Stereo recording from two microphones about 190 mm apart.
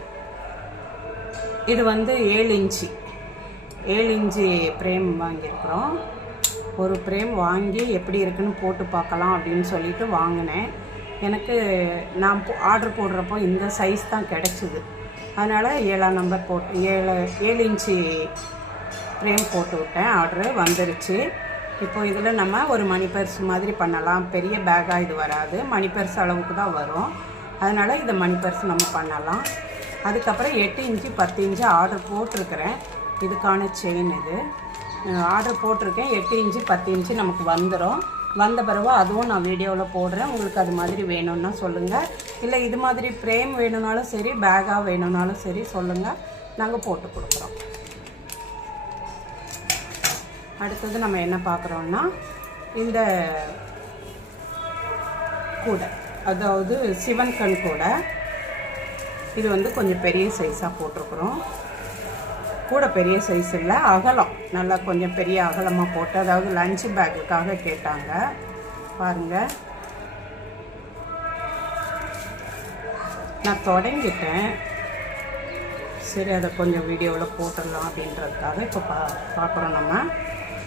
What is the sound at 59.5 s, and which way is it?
A woman's voice, 15° right (ahead or behind).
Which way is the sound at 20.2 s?
15° right (ahead or behind).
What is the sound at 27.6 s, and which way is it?
A woman's voice, 15° right (ahead or behind).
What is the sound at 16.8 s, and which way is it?
Speech, 15° right (ahead or behind).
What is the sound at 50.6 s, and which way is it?
A woman's voice, 20° right (ahead or behind).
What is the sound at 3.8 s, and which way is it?
Speech, 15° right (ahead or behind).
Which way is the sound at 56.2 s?
20° right (ahead or behind).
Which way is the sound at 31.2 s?
15° right (ahead or behind).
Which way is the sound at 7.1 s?
15° right (ahead or behind).